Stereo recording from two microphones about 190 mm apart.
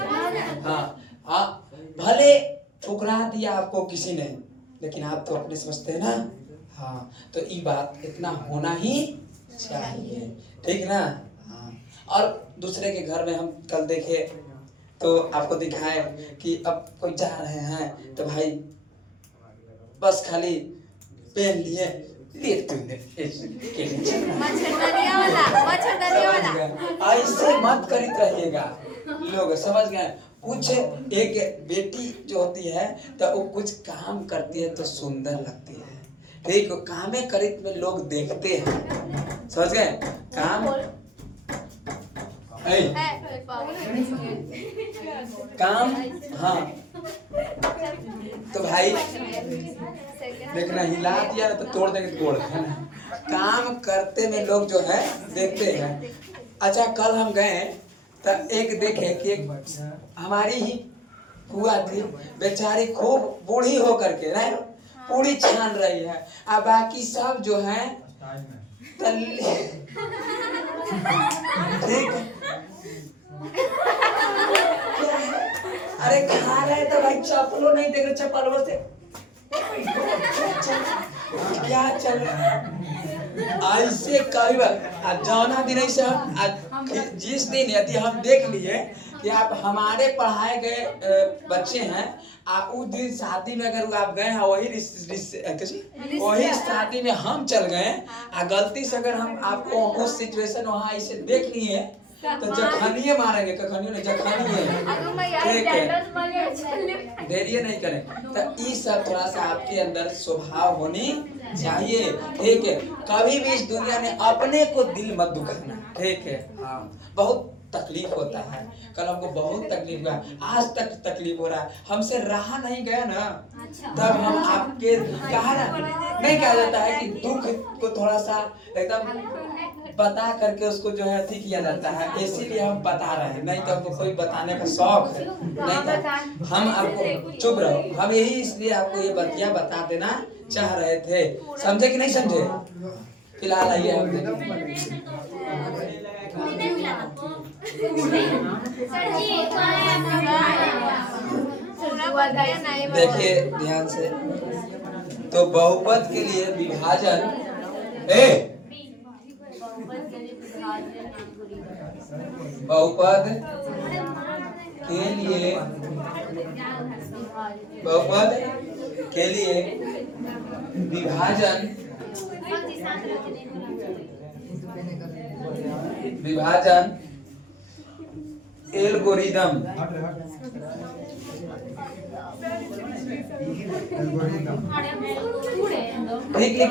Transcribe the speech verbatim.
हाँ, आप भले ठुकरा दिया आपको किसी ने, लेकिन आप तो अपने समझते हैं ना। हाँ, तो ये बात इतना होना ही चाहिए, ठीक ना। हाँ, और दूसरे के घर में हम कल देखे तो आपको दिखाए कि अब कोई जा रहे हैं तो भाई बस खाली पेन लिए ऐसे मत करित रहिएगा, लोग समझ गए। कुछ एक बेटी जो होती है तो वो कुछ काम करती है तो सुंदर लगती है, ठीक। कामे करित में लोग देखते हैं, समझ गए। काम काम हाँ, तो भाई देखना, हिला दिया तो तोड़ देंगे, तोड़ है ना। काम करते में लोग जो है देखते हैं। अच्छा, कल हम गए तो एक देखे कि एक हमारी ही हुआ थी, बेचारी खूब बूढ़ी हो करके ना पूरी छान रही है, और बाकी सब जो है ठीक। अरे खा रहे तो भाई चप्पलों नहीं देख रहे, चप्पलों से क्या चल रहा है ऐसे कई बार। जौना दिन से हम जिस दिन यदि हम देख लिए कि आप हमारे पढ़ाए गए बच्चे हैं, उस दिन शादी में अगर आप गए हैं वही वही शादी में हम चल गए, आ गलती से अगर हम आपको उस सिचुएशन वहाँ ऐसे देख लिए तो जखनिए मारेंगे, कखनिए नहीं जखनिए, ठीक है, देरिए नहीं करें। तो ये सब थोड़ा सा आपके अंदर स्वभाव होनी चाहिए, ठीक है। कभी भी इस दुनिया में अपने को दिल मत दुखाना, ठीक है। हाँ, बहुत तकलीफ होता है, कल हमको बहुत तकलीफ हुआ, आज तक तकलीफ हो रहा है, हमसे रहा नहीं गया ना। तब हम आपके कहा ना, नहीं कहा जाता है कि दुख को थोड़ा सा एकदम बता करके उसको जो है ठीक किया जाता है, इसीलिए हम बता रहे हैं, नहीं तो हमको कोई बताने का शौक है नहीं, तो हम आपको चुप रहो, हम यही इसलिए आपको ये बतिया बता देना चाह रहे थे, समझे कि नहीं समझे। फिलहाल आइए हम देखिए ध्यान से। तो बहुपद के लिए विभाजन, ए बहुपद के लिए बहुपद के लिए विभाजन विभाजन एल्गोरिदम ठीक है।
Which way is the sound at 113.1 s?
25° left (ahead or behind).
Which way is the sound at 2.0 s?
25° left (ahead or behind).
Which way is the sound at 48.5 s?
15° left (ahead or behind).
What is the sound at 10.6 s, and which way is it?
A man's voice, 25° left (ahead or behind).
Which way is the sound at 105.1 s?
10° left (ahead or behind).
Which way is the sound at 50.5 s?
5° left (ahead or behind).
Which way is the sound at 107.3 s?
10° left (ahead or behind).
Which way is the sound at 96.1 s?
5° left (ahead or behind).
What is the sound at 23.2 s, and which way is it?
Speech, 5° left (ahead or behind).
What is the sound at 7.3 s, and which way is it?
A man's voice, 25° left (ahead or behind).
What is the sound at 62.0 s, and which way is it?
A woman's voice, 20° left (ahead or behind).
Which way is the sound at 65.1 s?
20° left (ahead or behind).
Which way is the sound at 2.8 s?
25° left (ahead or behind).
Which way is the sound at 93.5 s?
15° left (ahead or behind).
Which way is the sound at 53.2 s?
15° left (ahead or behind).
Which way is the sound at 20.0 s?
20° left (ahead or behind).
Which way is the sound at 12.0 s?
25° left (ahead or behind).